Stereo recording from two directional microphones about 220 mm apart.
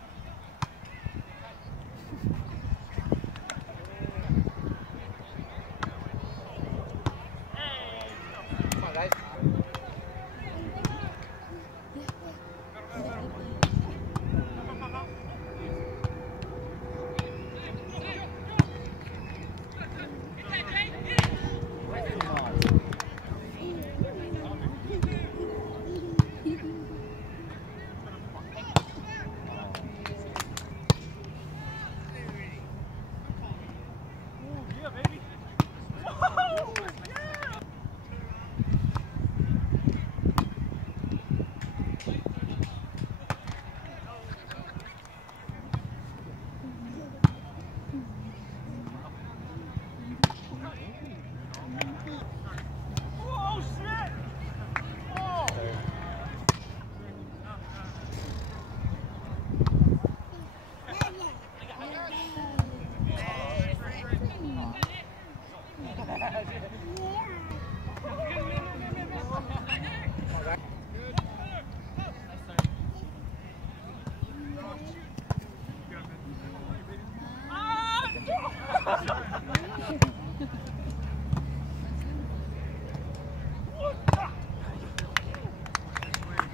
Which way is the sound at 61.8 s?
20° right (ahead or behind).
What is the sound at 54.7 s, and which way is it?
Run, 5° left (ahead or behind).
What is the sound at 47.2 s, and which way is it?
Basketball bounce, centre (ahead or behind).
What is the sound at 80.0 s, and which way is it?
Basketball bounce, 15° left (ahead or behind).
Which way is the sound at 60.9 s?
45° left (ahead or behind).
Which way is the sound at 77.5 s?
Centre (ahead or behind).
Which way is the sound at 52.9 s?
5° left (ahead or behind).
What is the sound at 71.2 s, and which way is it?
Boat, centre (ahead or behind).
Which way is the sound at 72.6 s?
5° right (ahead or behind).